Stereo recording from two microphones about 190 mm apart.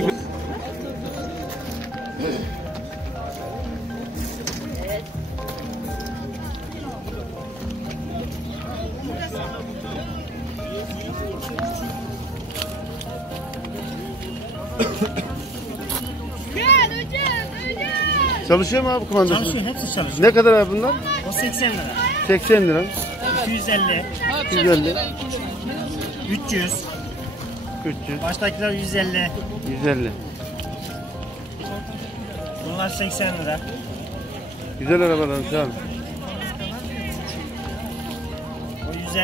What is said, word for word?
Çalışıyor mu abi kumandası? Çalışıyor, hepsi çalışıyor. Ne kadar abi bunlar? O seksen lira. seksen lira. iki yüz elli. iki yüz elli. üç yüz. üç yüz. Baştakiler yüz elli. yüz elli. Bunlar seksen lira. Güzel arabalar abi.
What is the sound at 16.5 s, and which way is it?
Vehicle, 65° left (ahead or behind).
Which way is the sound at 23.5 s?
45° left (ahead or behind).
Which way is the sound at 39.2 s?
25° left (ahead or behind).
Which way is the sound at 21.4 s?
30° left (ahead or behind).